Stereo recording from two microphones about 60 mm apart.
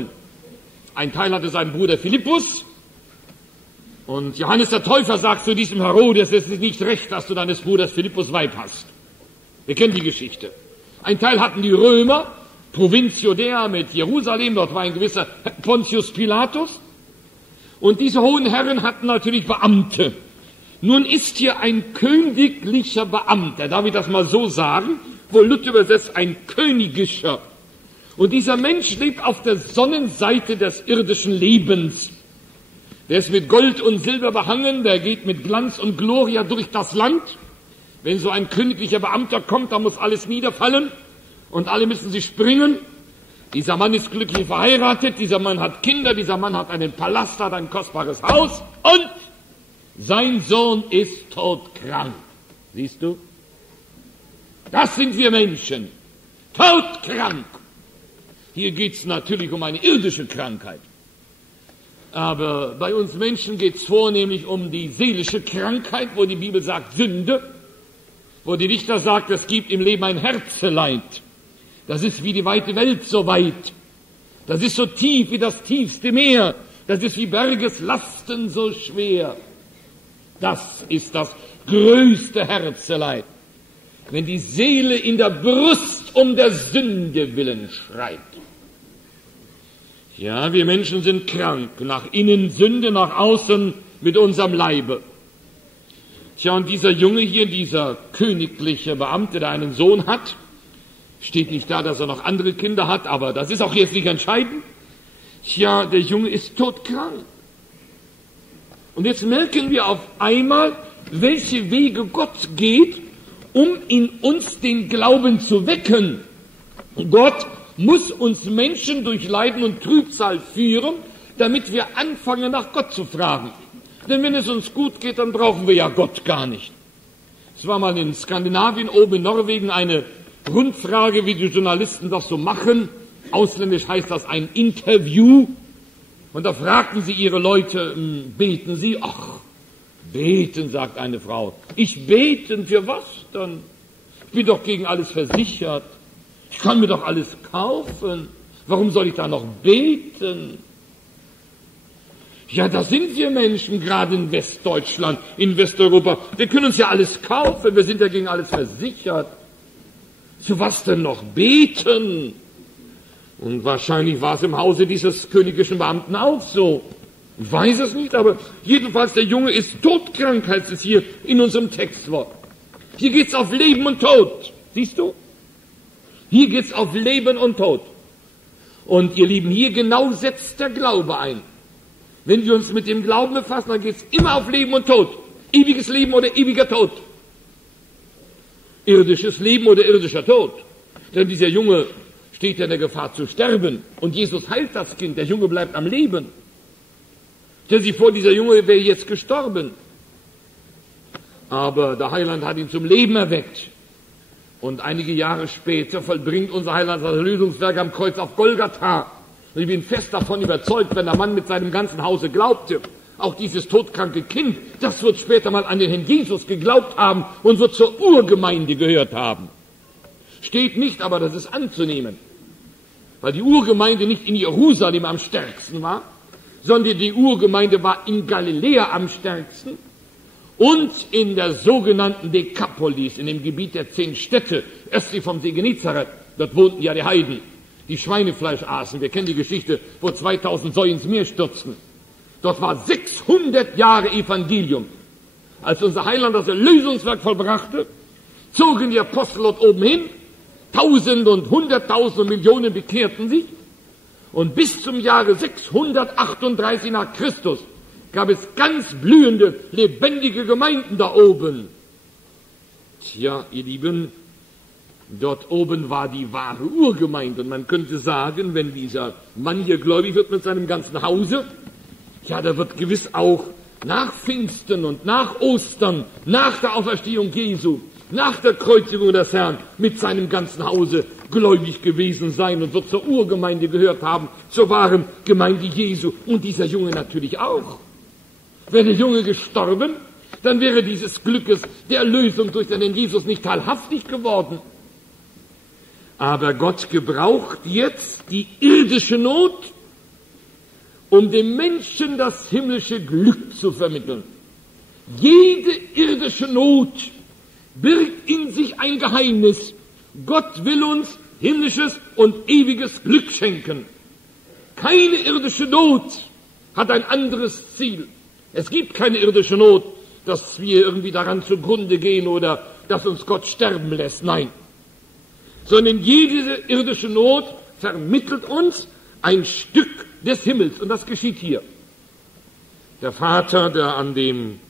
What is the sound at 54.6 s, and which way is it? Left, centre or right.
A man's voice, left.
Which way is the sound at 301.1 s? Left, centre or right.
Left.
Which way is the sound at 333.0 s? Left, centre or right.
Left.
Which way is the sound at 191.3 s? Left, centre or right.
Left.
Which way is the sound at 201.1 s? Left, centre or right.
Left.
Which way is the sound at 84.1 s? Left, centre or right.
Left.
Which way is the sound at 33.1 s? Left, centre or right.
Left.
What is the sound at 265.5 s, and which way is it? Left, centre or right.
A man's voice, left.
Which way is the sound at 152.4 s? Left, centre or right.
Left.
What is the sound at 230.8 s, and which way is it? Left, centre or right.
A man's voice, left.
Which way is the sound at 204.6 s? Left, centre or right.
Centre.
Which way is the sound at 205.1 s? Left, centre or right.
Left.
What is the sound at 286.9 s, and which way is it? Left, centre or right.
A man's voice, left.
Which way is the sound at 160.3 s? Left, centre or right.
Left.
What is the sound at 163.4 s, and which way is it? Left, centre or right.
A man's voice, left.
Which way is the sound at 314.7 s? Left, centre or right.
Left.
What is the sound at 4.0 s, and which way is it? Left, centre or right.
A man's voice, left.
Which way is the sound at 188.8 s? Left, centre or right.
Left.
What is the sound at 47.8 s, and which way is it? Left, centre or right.
A man's voice, left.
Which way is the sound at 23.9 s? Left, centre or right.
Left.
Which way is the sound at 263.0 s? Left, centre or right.
Left.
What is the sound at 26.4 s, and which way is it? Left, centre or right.
A man's voice, centre.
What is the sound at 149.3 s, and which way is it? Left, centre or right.
A man's voice, left.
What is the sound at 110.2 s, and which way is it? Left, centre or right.
A man's voice, left.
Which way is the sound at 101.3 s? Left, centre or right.
Left.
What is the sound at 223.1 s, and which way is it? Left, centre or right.
A man's voice, left.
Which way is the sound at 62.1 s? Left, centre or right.
Left.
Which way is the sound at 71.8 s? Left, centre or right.
Left.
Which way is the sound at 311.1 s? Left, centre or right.
Left.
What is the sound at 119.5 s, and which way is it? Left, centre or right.
A man's voice, left.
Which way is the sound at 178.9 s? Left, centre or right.
Left.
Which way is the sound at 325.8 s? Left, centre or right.
Left.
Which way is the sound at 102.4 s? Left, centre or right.
Left.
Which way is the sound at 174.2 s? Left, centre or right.
Left.